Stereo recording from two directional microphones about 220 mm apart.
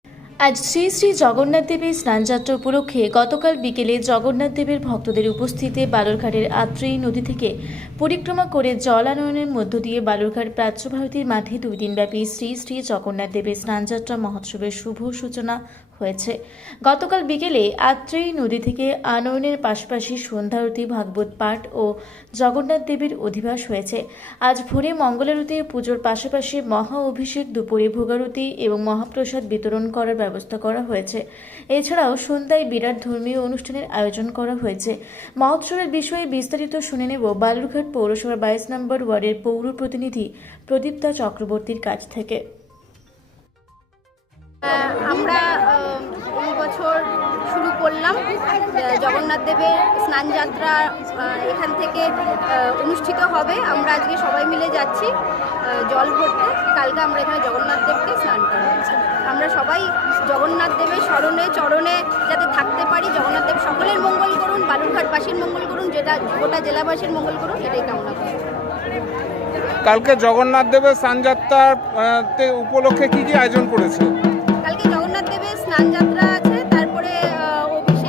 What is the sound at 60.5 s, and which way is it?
Speech, 5° left (ahead or behind).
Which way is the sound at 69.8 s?
5° left (ahead or behind).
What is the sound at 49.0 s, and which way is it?
A woman's voice, centre (ahead or behind).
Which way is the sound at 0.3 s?
5° left (ahead or behind).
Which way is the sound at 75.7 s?
Centre (ahead or behind).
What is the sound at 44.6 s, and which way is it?
A woman's voice, 5° left (ahead or behind).